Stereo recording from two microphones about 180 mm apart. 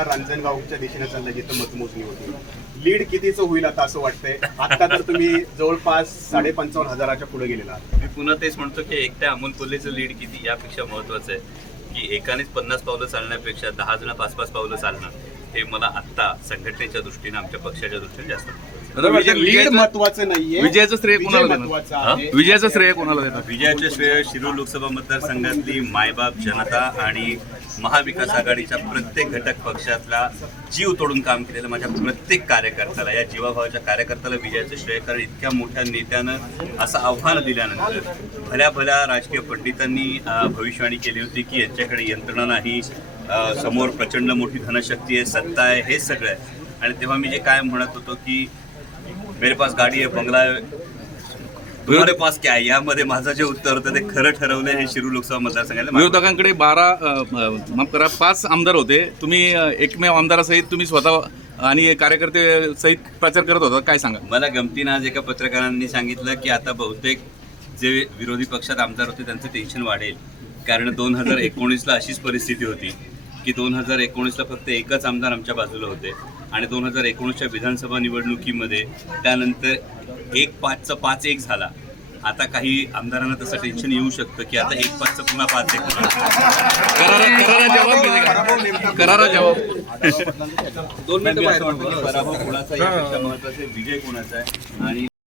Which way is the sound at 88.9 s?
35° right (ahead or behind).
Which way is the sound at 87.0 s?
50° right (ahead or behind).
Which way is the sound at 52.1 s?
Centre (ahead or behind).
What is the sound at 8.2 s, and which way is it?
A man's voice, 5° right (ahead or behind).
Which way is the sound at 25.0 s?
Centre (ahead or behind).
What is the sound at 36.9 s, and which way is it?
A man's voice, 10° right (ahead or behind).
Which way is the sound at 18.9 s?
15° right (ahead or behind).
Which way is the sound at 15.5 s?
Centre (ahead or behind).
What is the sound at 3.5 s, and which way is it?
Speech, 25° right (ahead or behind).